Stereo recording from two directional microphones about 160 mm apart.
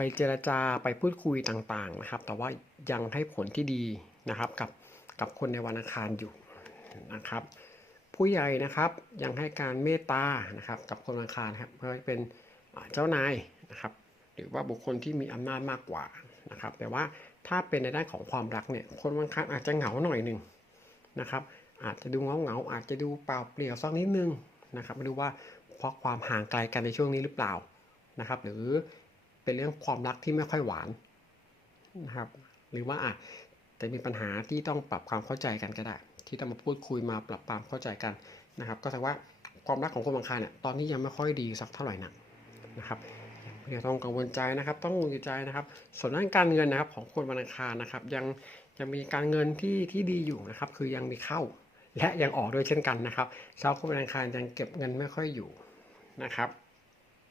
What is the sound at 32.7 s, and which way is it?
Speech, 25° left (ahead or behind).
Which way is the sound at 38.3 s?
20° left (ahead or behind).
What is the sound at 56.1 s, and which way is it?
Speech, 5° left (ahead or behind).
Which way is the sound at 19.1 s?
15° left (ahead or behind).